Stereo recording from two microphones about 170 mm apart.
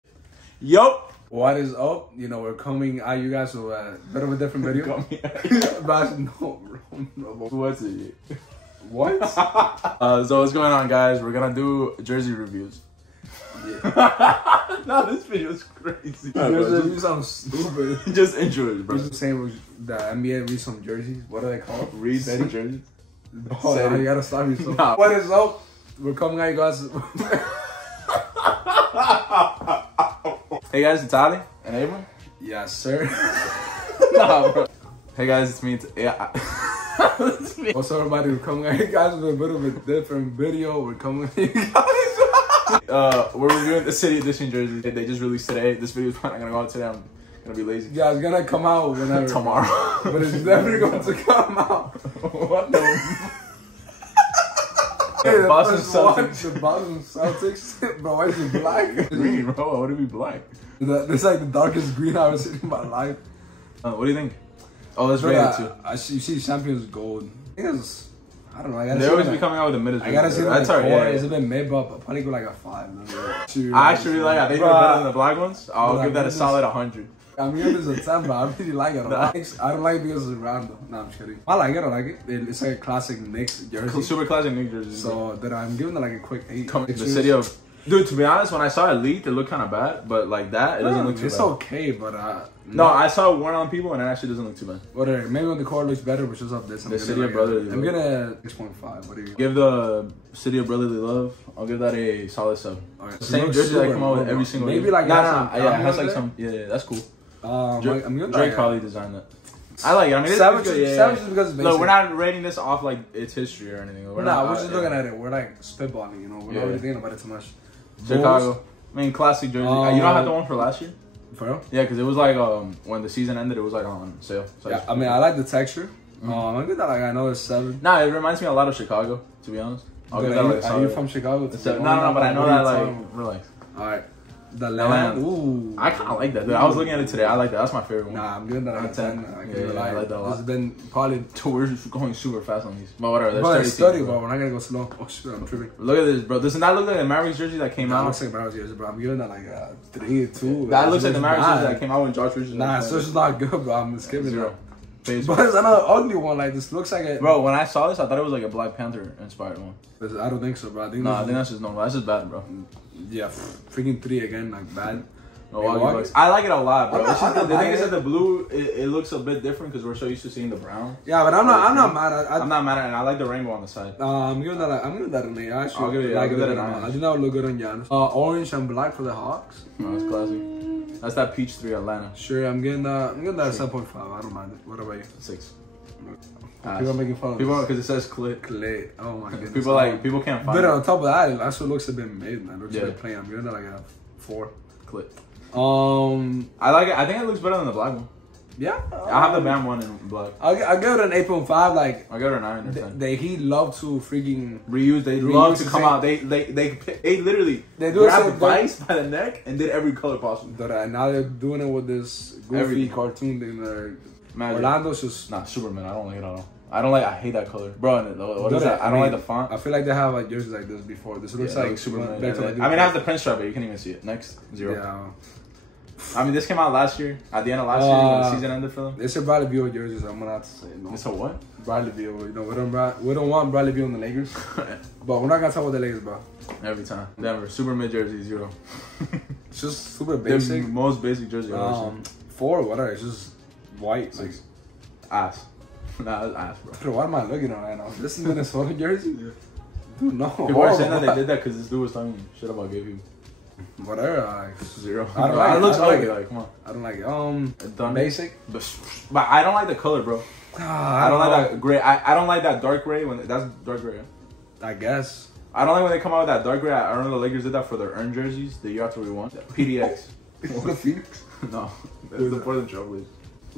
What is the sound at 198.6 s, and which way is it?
Speech, 5° right (ahead or behind).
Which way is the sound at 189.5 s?
5° left (ahead or behind).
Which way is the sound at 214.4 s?
10° left (ahead or behind).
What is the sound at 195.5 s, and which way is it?
Speech, centre (ahead or behind).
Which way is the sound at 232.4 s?
15° right (ahead or behind).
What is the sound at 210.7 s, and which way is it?
Speech, 15° right (ahead or behind).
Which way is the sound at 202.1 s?
15° left (ahead or behind).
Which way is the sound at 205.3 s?
Centre (ahead or behind).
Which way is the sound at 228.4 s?
Centre (ahead or behind).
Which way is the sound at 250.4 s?
5° right (ahead or behind).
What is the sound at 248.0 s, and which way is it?
Speech, 15° right (ahead or behind).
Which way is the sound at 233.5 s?
5° right (ahead or behind).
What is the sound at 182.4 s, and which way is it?
Speech, 5° right (ahead or behind).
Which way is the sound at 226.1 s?
5° left (ahead or behind).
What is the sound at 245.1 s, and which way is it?
Speech, 10° left (ahead or behind).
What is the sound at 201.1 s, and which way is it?
Speech, centre (ahead or behind).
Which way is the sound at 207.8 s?
Centre (ahead or behind).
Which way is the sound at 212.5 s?
Centre (ahead or behind).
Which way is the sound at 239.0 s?
Centre (ahead or behind).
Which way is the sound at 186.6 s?
Centre (ahead or behind).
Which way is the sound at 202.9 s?
Centre (ahead or behind).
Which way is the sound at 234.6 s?
15° left (ahead or behind).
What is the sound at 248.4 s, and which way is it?
Speech, centre (ahead or behind).